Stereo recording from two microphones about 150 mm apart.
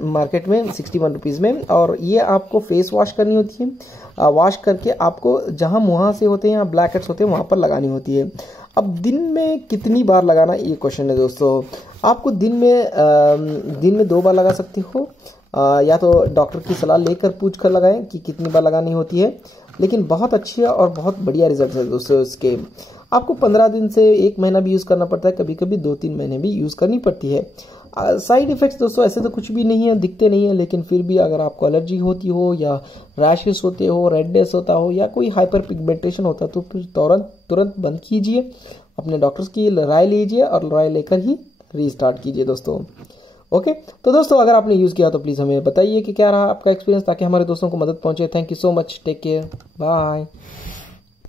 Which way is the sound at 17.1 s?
25° left (ahead or behind).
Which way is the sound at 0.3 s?
15° left (ahead or behind).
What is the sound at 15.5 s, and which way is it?
Speech, 25° left (ahead or behind).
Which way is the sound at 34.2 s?
40° left (ahead or behind).